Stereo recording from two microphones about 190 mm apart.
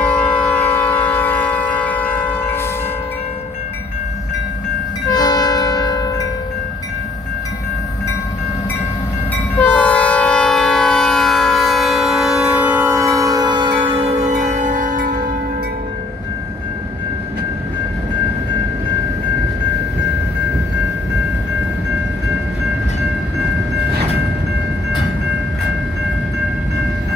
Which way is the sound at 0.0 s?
5° left (ahead or behind).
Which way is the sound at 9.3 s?
10° left (ahead or behind).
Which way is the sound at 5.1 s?
20° left (ahead or behind).